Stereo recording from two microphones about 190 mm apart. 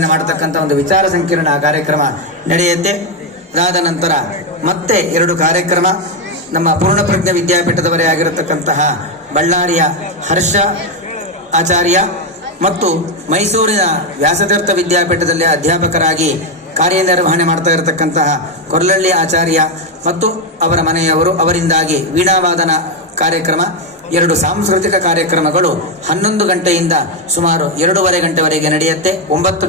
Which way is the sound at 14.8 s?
35° right (ahead or behind).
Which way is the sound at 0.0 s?
40° right (ahead or behind).